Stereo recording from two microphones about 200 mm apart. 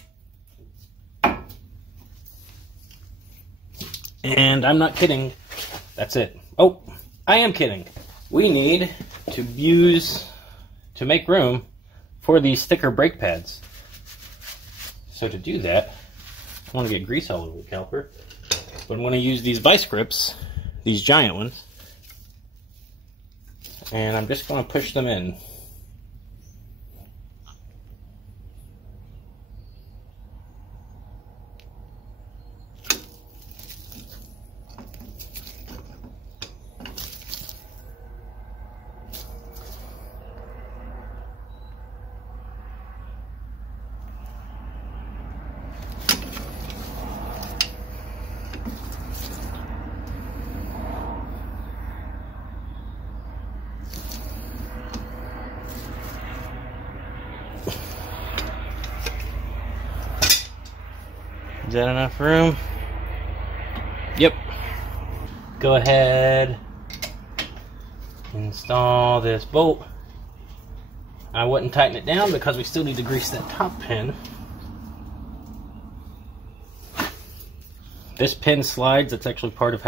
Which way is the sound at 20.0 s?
25° left (ahead or behind).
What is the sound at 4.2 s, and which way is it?
Speech, 25° left (ahead or behind).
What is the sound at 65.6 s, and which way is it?
Speech, 20° right (ahead or behind).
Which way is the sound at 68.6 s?
10° right (ahead or behind).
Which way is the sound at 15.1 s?
35° left (ahead or behind).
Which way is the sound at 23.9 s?
20° left (ahead or behind).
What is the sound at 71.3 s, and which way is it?
Speech, 10° right (ahead or behind).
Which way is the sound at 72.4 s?
10° left (ahead or behind).